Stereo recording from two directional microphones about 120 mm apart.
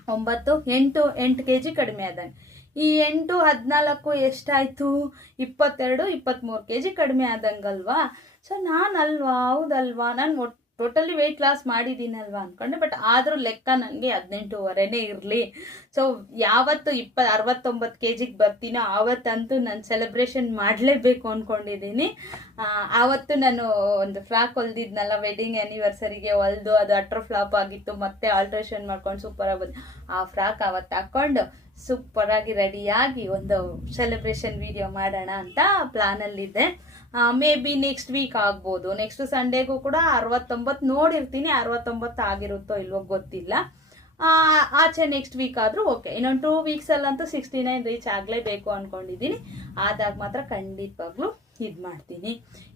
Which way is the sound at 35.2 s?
30° right (ahead or behind).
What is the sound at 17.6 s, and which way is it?
Speech, 30° right (ahead or behind).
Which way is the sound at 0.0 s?
25° right (ahead or behind).